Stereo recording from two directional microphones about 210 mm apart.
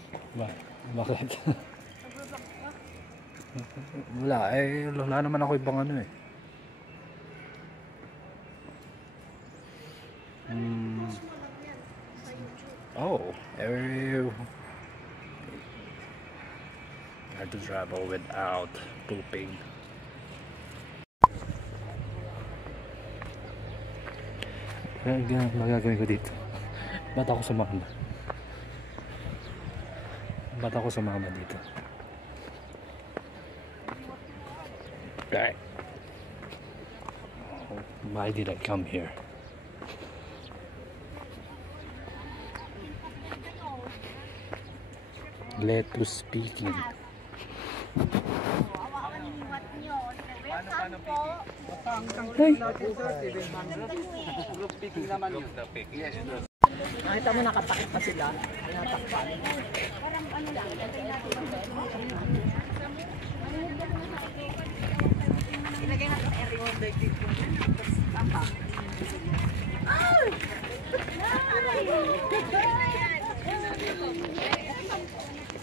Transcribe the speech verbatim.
Ba bakit? Wala eh, wala naman ako ibang ano eh. Hmm. Oh, eh, hard to travel without pooping. Ganyan magagawin ko dito. Ba't ako sumama? Ba't ako sumama dito? Right. Why did I come here? Let us speaking. Hey. Nakita mo nakatakip pa sila. Natakpan. Parang ano lang. Ilagay natin ang everyone like this. Tapa. Ah!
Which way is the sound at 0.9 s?
25° left (ahead or behind).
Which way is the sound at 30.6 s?
Centre (ahead or behind).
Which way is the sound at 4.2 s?
10° left (ahead or behind).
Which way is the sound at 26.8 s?
25° left (ahead or behind).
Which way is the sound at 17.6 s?
5° left (ahead or behind).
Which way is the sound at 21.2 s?
Centre (ahead or behind).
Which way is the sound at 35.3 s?
20° left (ahead or behind).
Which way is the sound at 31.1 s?
10° left (ahead or behind).